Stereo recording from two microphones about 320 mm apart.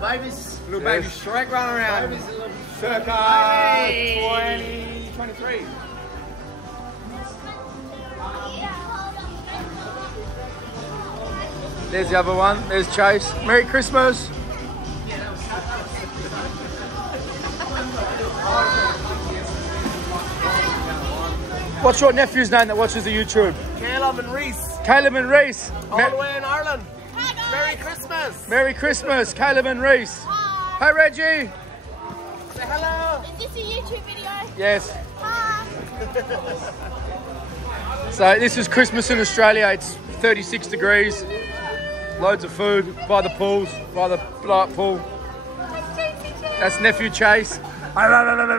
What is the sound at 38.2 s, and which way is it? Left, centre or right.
Speech, centre.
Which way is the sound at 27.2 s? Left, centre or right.
Centre.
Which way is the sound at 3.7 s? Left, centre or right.
Right.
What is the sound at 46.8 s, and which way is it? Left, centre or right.
Speech, centre.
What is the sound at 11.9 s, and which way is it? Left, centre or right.
Speech, centre.